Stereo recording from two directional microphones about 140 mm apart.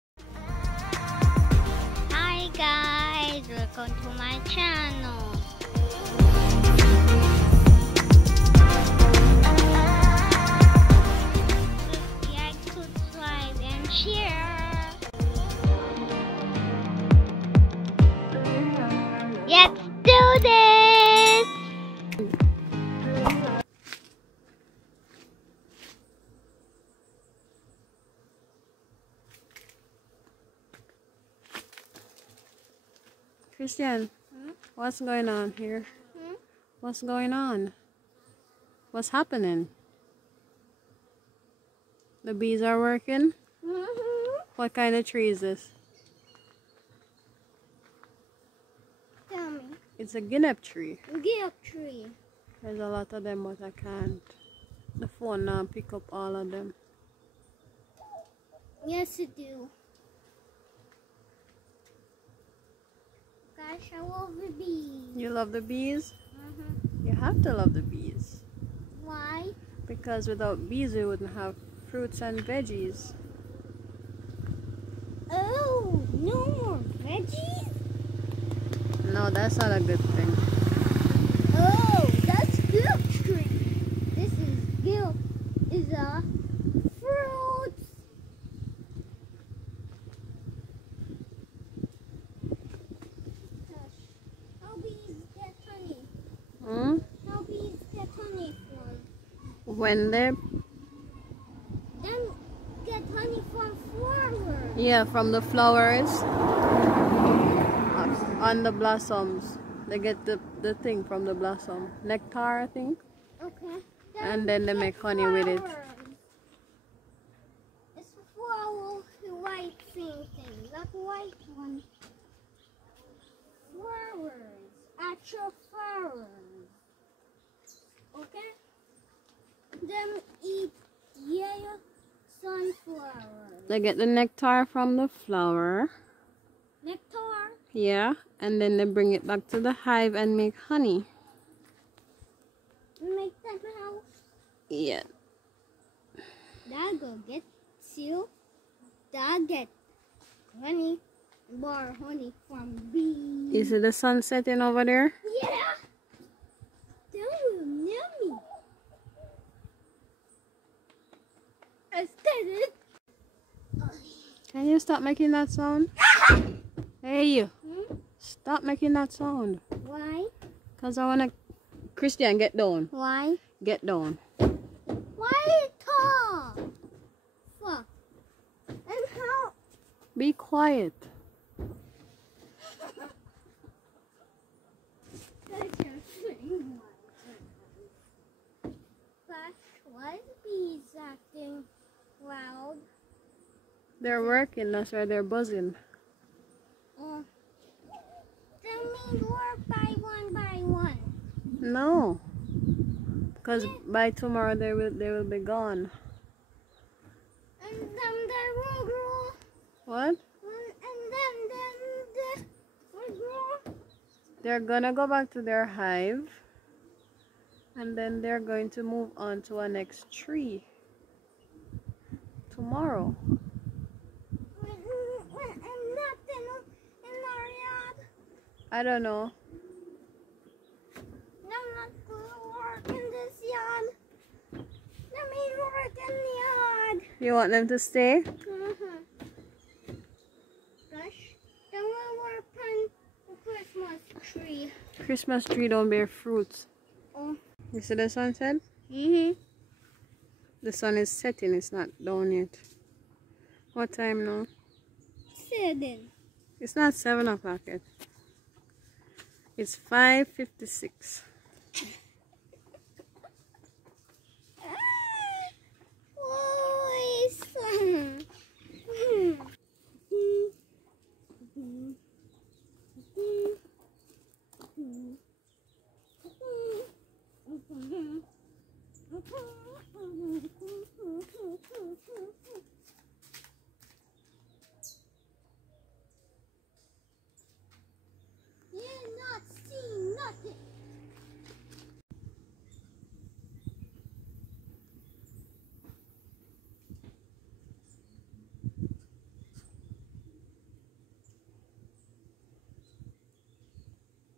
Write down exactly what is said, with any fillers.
Hi guys, welcome to my channel. Like, subscribe and share. Let's do this. Christian, hmm? What's going on here? Hmm? What's going on? What's happening? The bees are working? Mm-hmm. What kind of tree is this? Tell me. It's a guinea tree. Guinea tree. There's a lot of them, but I can't. The phone now pick up all of them. Yes, it do. Gosh, I love the bees. You love the bees? Mm-hmm. You have to love the bees. Why? Because without bees, we wouldn't have fruits and veggies. Oh, no more veggies? No, that's not a good thing. Oh, that's guilt tree. This is guilt is a fruit. How bees get honey? Hmm? How bees get honey from? When they're Then get honey from flowers. Yeah, from the flowers. On the blossoms. They get the, the thing from the blossom. Nectar, I think. Okay. Then and then they make honey flowers. with it. It's a flower, white thing, thing. That white one. Flowers. Actual flowers. Okay? Then eat yellow sunflower. They get the nectar from the flower. Nectar? Yeah, and then they bring it back to the hive and make honey. Make that house? Yeah. Dad go get seal. Dad get honey. Bar honey from bees. Is it the sun setting over there? Yeah. Don't you know me? Can you stop making that sound? Hey you. Hmm? Stop making that sound. Why? Because I want to... Christian, get down. Why? Get down. Why talk? Fuck. And how? Be quiet. Why is bees acting loud? They're working, that's why they're buzzing. Uh, they mean work by one by one. No, because yeah. by tomorrow they will they will be gone. And then they will grow. What? And then then they will grow. They're gonna go back to their hive. And then they're going to move on to our next tree tomorrow. And nothing in our yard. I don't know. I'm not going to work in this yard. Let me work in the yard. You want them to stay? Mm-hmm. Gosh, then we'll work on the Christmas tree. Christmas tree don't bear fruits. Oh. You see the sunset? Mm-hmm. The sun is setting, it's not down yet. What time now? Seven. It's not seven o'clock yet. It's five fifty-six. Oh, sun. You're not seeing nothing.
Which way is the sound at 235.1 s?
40° left (ahead or behind).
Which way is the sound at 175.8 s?
20° left (ahead or behind).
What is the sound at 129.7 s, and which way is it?
Speech, 65° right (ahead or behind).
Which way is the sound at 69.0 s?
30° left (ahead or behind).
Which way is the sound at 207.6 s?
35° left (ahead or behind).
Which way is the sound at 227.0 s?
30° left (ahead or behind).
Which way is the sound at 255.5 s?
65° left (ahead or behind).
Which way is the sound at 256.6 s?
15° left (ahead or behind).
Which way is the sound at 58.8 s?
40° left (ahead or behind).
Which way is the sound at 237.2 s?
20° left (ahead or behind).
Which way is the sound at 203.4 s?
15° left (ahead or behind).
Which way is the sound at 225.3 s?
30° left (ahead or behind).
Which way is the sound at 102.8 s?
55° right (ahead or behind).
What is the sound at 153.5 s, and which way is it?
Speech, 25° left (ahead or behind).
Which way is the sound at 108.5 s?
65° left (ahead or behind).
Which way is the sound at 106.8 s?
10° right (ahead or behind).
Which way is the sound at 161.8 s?
55° right (ahead or behind).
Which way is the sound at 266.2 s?
65° left (ahead or behind).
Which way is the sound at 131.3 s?
35° right (ahead or behind).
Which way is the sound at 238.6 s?
20° left (ahead or behind).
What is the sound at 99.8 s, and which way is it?
Speech, 20° left (ahead or behind).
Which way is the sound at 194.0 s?
20° left (ahead or behind).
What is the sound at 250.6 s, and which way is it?
Speech, 10° left (ahead or behind).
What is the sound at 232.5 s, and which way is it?
Child singing, 25° left (ahead or behind).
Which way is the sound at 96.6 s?
10° left (ahead or behind).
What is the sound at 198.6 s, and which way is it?
Child singing, 40° left (ahead or behind).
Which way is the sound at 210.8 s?
35° left (ahead or behind).